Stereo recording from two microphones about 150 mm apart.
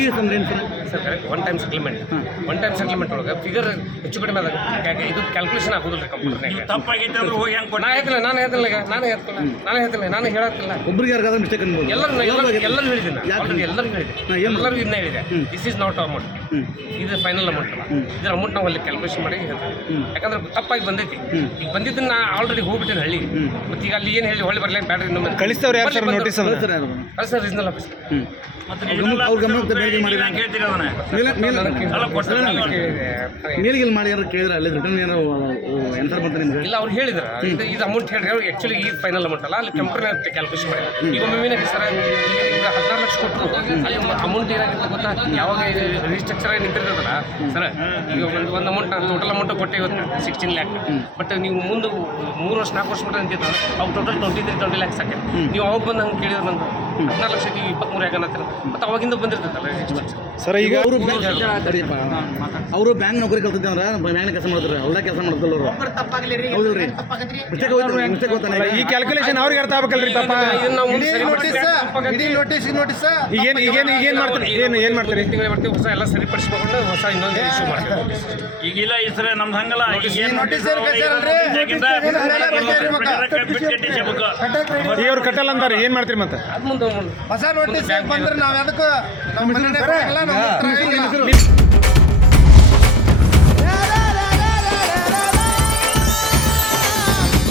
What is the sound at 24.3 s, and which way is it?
A man's voice, centre (ahead or behind).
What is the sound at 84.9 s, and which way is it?
A man's voice, 15° right (ahead or behind).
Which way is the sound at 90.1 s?
25° left (ahead or behind).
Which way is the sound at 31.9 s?
5° left (ahead or behind).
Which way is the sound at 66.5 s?
75° left (ahead or behind).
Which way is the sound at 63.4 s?
60° left (ahead or behind).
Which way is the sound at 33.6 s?
90° left.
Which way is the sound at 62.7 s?
55° left (ahead or behind).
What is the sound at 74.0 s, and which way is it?
A man's voice, 10° right (ahead or behind).